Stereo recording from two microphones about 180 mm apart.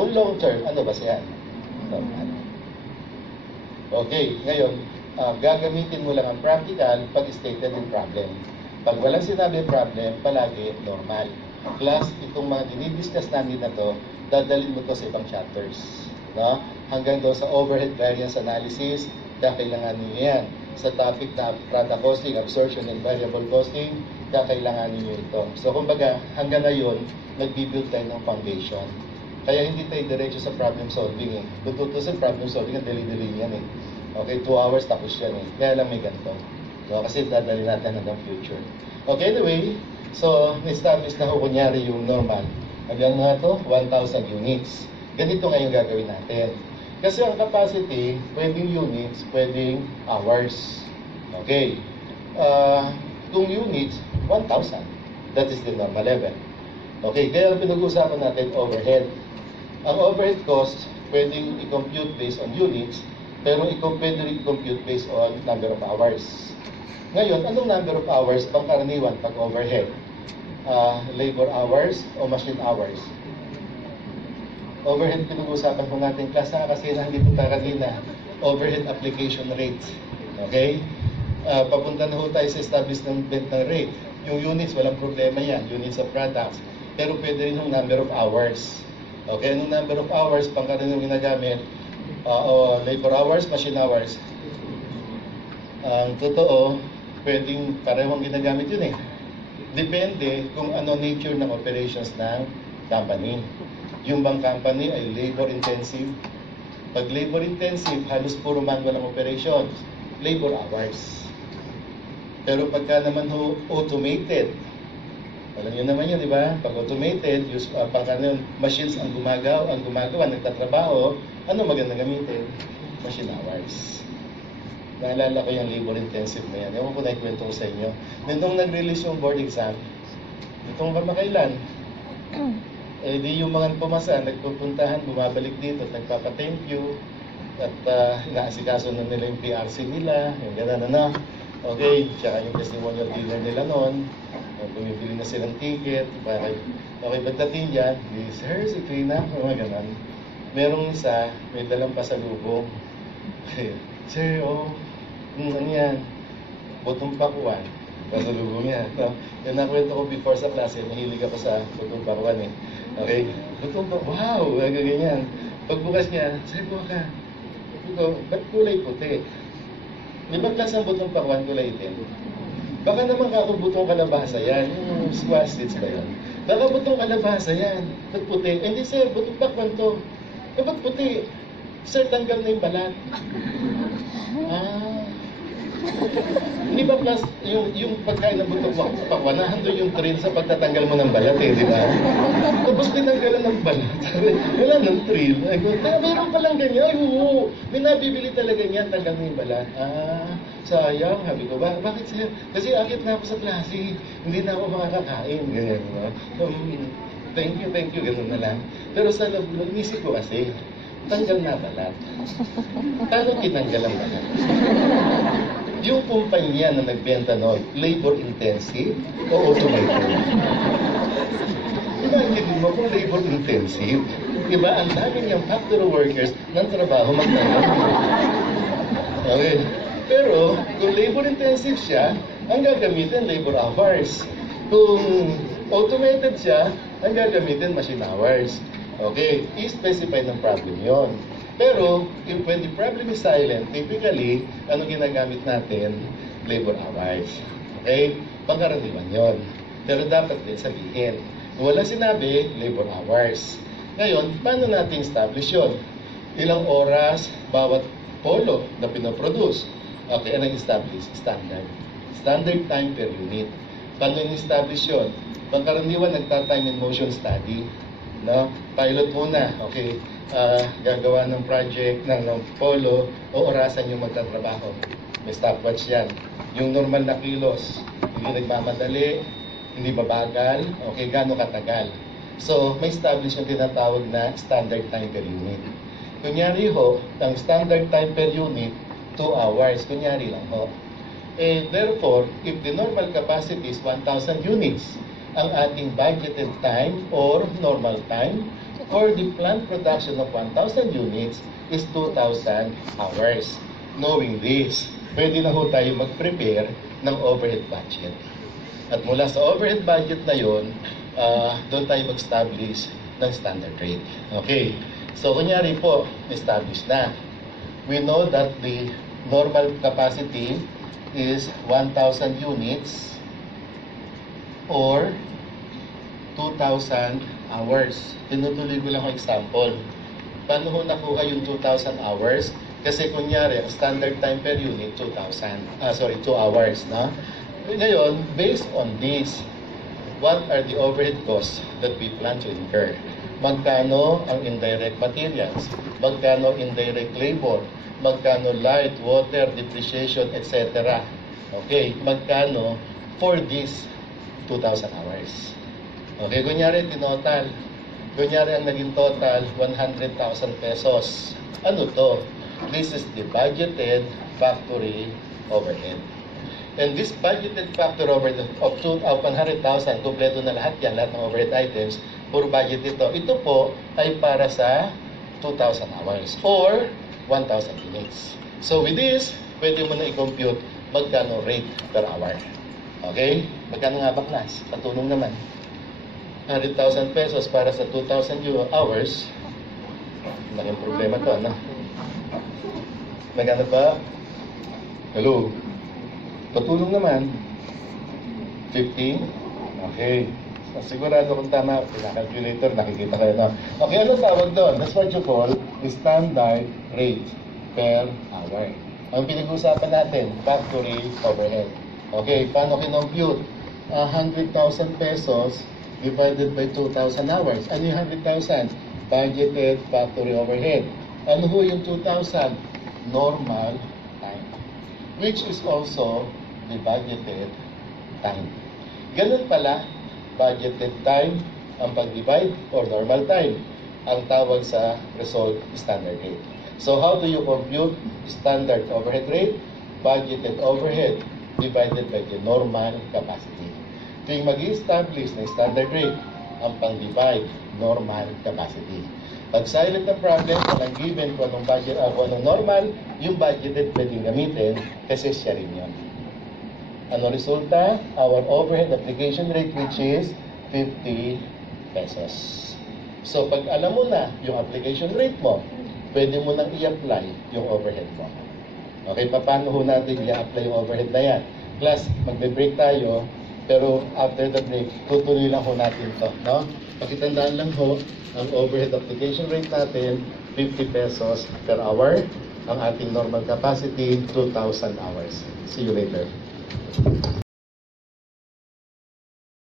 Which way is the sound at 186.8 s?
65° right (ahead or behind).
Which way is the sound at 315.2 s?
60° right (ahead or behind).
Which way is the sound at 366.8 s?
60° right (ahead or behind).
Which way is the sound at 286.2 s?
65° right (ahead or behind).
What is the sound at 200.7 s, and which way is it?
Speech, 60° right (ahead or behind).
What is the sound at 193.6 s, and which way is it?
Speech, 60° right (ahead or behind).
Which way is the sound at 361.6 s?
60° right (ahead or behind).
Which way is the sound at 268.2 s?
60° right (ahead or behind).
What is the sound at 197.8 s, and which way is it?
Speech, 65° right (ahead or behind).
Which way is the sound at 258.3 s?
60° right (ahead or behind).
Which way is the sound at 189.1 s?
65° right (ahead or behind).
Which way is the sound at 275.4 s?
60° right (ahead or behind).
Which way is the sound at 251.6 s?
60° right (ahead or behind).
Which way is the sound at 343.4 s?
60° right (ahead or behind).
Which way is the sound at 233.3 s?
60° right (ahead or behind).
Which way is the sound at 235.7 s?
65° right (ahead or behind).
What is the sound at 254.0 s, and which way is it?
A man's voice, 65° right (ahead or behind).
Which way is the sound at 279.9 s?
60° right (ahead or behind).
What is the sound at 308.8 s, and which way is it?
A man's voice, 60° right (ahead or behind).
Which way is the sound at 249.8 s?
60° right (ahead or behind).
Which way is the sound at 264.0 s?
60° right (ahead or behind).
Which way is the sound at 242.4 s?
60° right (ahead or behind).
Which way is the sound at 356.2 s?
60° right (ahead or behind).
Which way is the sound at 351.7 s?
60° right (ahead or behind).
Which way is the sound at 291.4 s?
65° right (ahead or behind).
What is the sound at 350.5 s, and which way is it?
A man's voice, 60° right (ahead or behind).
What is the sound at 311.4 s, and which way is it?
A man's voice, 60° right (ahead or behind).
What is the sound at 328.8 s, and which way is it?
Speech, 60° right (ahead or behind).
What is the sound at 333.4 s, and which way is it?
Speech, 60° right (ahead or behind).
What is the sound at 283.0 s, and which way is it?
A man's voice, 60° right (ahead or behind).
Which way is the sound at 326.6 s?
60° right (ahead or behind).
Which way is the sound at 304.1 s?
60° right (ahead or behind).